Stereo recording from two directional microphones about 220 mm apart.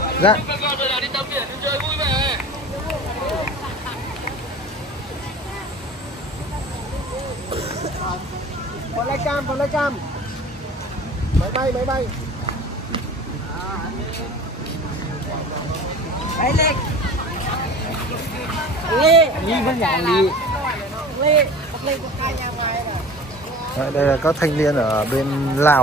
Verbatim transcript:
Dạ. Đi tắm biển đi chơi vui vẻ. Còn lai cam, còn lai cam. Máy bay, máy bay. Đấy lên. Lê, Lê vẫn nhỏ Lê. Lê, Lê có hai nhà ngoài này. Đây là các thanh niên ở bên Lào.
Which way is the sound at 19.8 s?
5° left (ahead or behind).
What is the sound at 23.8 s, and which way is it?
Speech, 10° left (ahead or behind).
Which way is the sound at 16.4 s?
45° left (ahead or behind).